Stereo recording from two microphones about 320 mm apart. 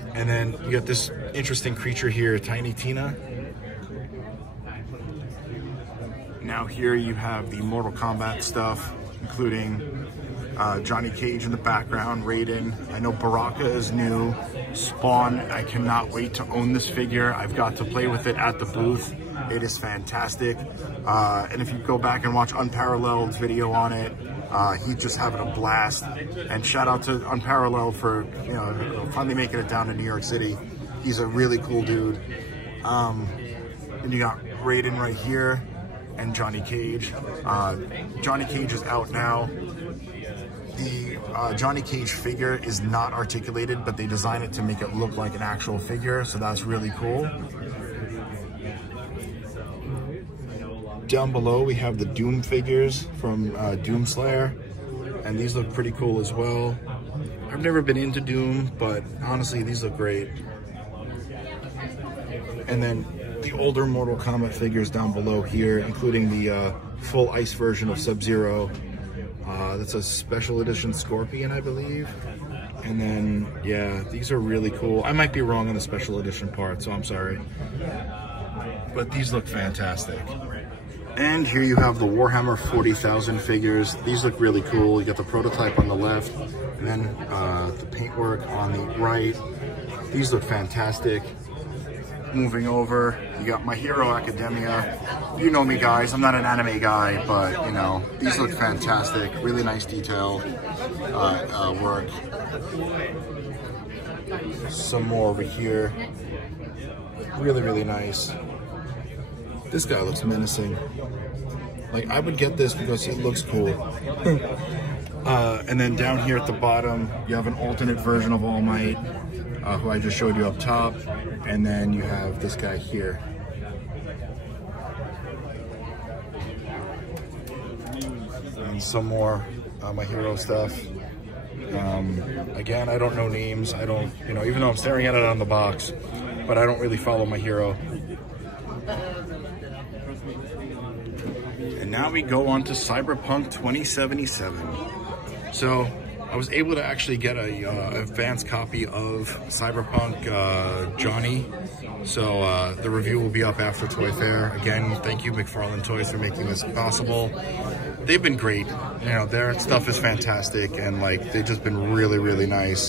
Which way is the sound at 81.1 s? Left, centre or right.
Centre.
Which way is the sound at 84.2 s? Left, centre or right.
Centre.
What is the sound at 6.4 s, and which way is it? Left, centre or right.
A man's voice, centre.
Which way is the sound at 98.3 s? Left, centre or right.
Left.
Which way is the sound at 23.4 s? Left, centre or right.
Centre.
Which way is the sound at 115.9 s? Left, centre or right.
Left.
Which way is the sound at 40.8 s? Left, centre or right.
Centre.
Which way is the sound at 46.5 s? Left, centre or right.
Centre.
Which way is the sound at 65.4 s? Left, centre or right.
Centre.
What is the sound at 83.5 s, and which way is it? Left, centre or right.
Speech, centre.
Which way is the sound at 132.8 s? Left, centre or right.
Centre.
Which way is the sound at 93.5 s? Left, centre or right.
Centre.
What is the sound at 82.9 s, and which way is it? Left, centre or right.
Speech, left.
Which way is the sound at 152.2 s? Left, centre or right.
Centre.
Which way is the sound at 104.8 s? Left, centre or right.
Centre.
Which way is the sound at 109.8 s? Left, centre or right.
Centre.